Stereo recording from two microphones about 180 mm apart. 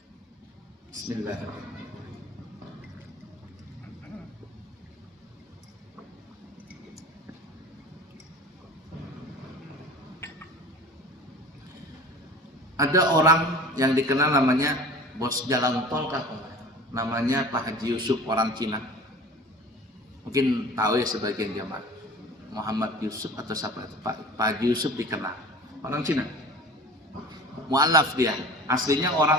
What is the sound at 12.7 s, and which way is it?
A man's voice, 20° right (ahead or behind).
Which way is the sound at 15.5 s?
20° right (ahead or behind).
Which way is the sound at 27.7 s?
20° right (ahead or behind).